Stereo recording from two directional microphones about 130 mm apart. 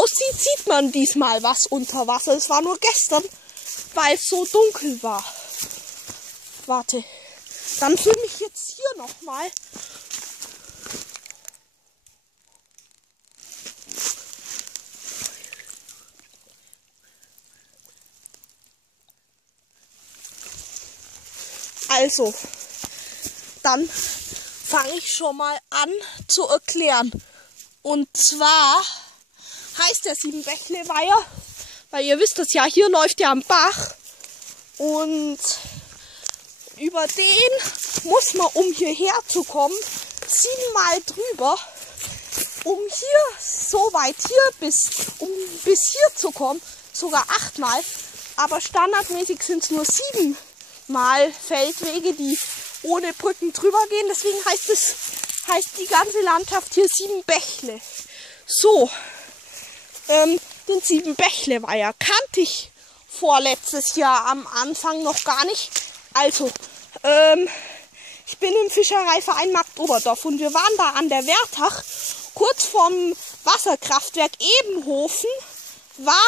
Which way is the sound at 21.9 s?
15° left (ahead or behind).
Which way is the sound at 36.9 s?
20° left (ahead or behind).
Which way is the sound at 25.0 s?
55° left (ahead or behind).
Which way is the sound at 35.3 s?
5° left (ahead or behind).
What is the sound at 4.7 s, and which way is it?
Speech, 20° left (ahead or behind).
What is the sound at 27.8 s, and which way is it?
Speech, 45° left (ahead or behind).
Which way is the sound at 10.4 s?
10° left (ahead or behind).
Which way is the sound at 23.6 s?
30° left (ahead or behind).